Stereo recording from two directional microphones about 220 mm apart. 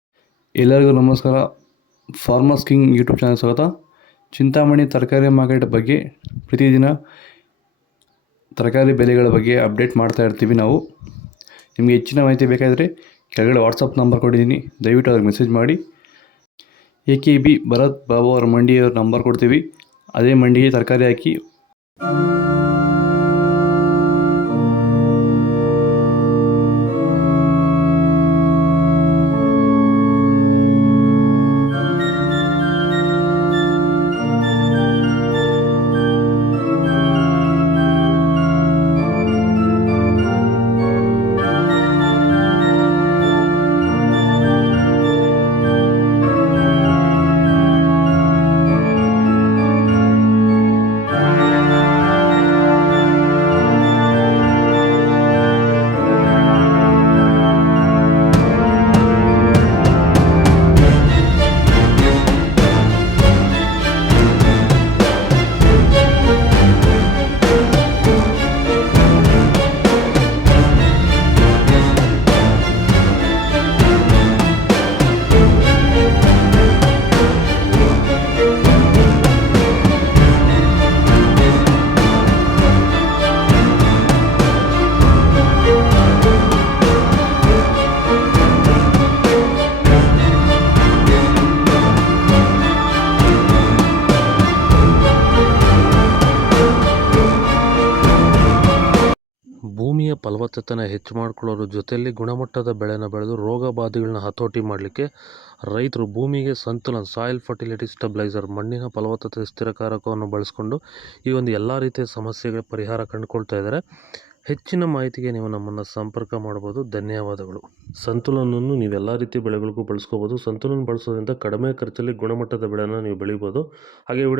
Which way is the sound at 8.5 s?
40° left (ahead or behind).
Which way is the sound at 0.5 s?
40° left (ahead or behind).